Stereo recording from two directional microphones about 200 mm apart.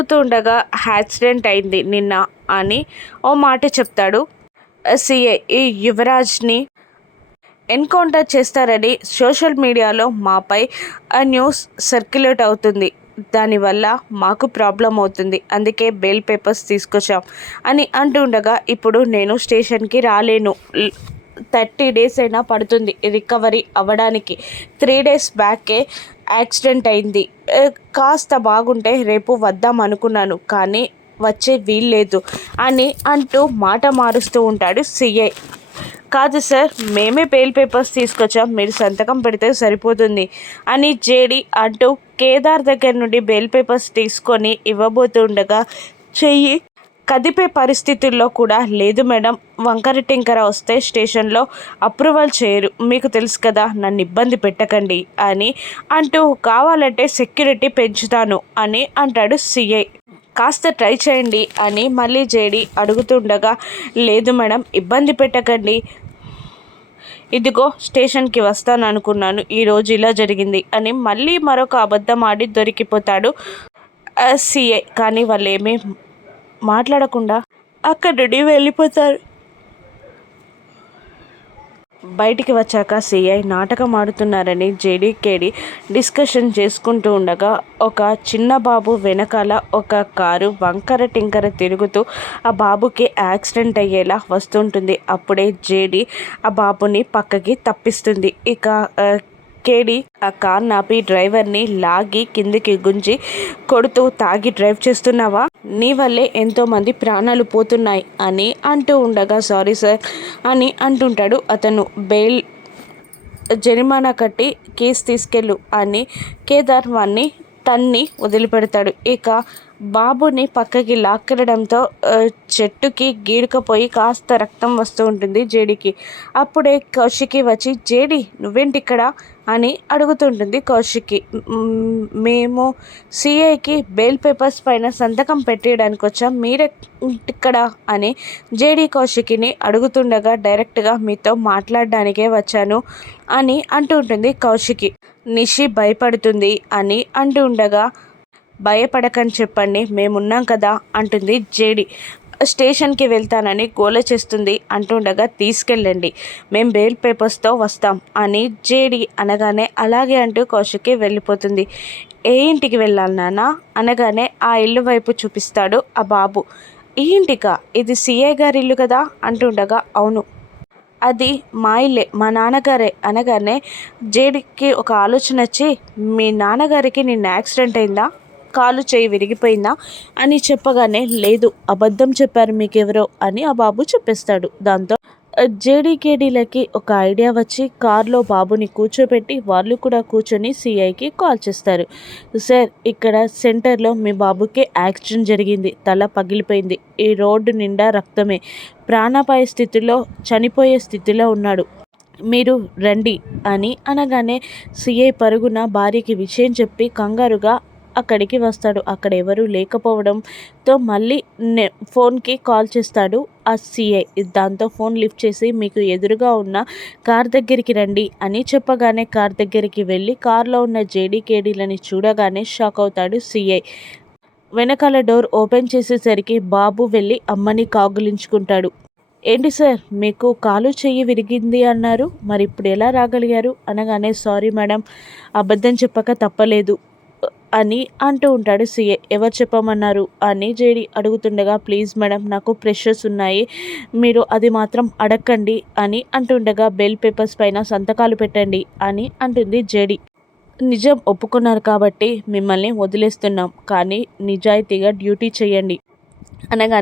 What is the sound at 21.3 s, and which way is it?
A woman's voice, 15° left (ahead or behind).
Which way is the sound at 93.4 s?
10° left (ahead or behind).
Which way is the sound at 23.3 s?
20° left (ahead or behind).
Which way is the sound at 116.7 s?
15° left (ahead or behind).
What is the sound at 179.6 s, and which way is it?
A woman's voice, 20° left (ahead or behind).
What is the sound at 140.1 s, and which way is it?
Speech, 15° left (ahead or behind).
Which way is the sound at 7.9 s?
15° left (ahead or behind).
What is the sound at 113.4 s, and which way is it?
A woman's voice, 20° left (ahead or behind).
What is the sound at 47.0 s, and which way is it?
Speech, 15° left (ahead or behind).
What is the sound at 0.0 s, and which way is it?
Speech, 10° left (ahead or behind).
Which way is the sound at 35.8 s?
5° left (ahead or behind).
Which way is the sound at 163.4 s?
10° left (ahead or behind).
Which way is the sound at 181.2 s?
Centre (ahead or behind).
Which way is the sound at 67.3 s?
5° left (ahead or behind).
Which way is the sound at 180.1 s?
45° left (ahead or behind).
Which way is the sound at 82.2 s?
10° left (ahead or behind).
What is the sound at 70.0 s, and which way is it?
Speech, 10° left (ahead or behind).